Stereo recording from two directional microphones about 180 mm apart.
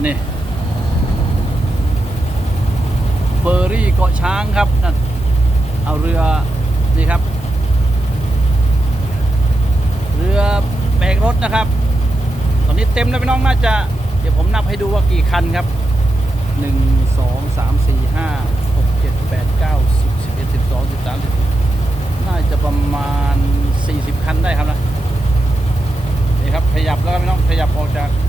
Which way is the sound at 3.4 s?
5° right (ahead or behind).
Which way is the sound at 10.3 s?
5° right (ahead or behind).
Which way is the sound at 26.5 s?
Centre (ahead or behind).